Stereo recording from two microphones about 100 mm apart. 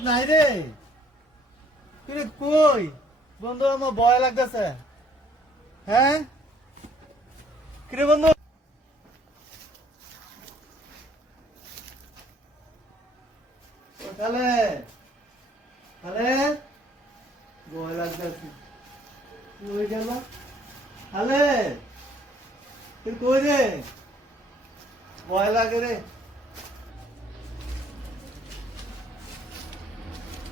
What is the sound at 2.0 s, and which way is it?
Speech, 40° left (ahead or behind).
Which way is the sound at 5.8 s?
40° left (ahead or behind).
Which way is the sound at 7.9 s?
15° right (ahead or behind).